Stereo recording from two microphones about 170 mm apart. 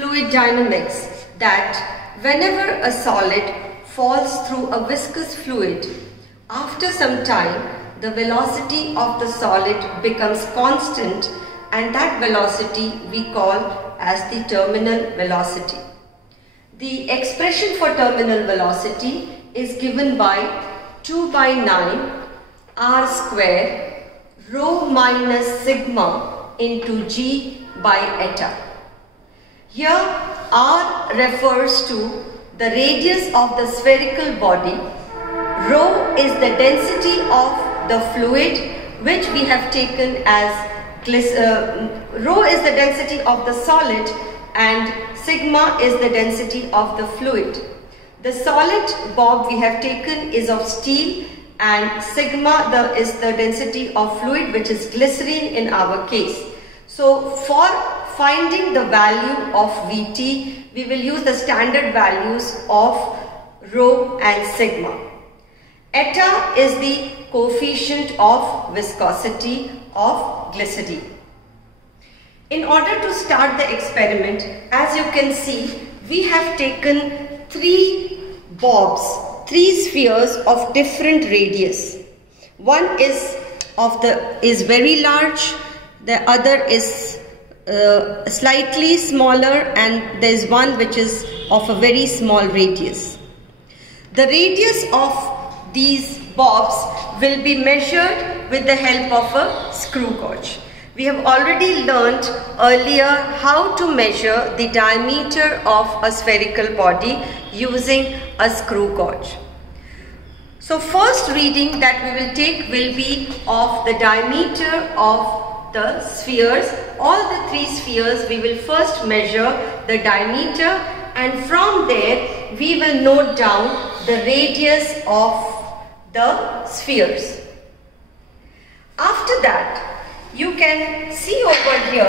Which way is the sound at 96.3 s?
35° right (ahead or behind).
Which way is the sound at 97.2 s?
10° right (ahead or behind).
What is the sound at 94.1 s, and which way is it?
A woman's voice, 55° right (ahead or behind).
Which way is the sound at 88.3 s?
55° right (ahead or behind).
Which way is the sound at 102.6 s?
5° right (ahead or behind).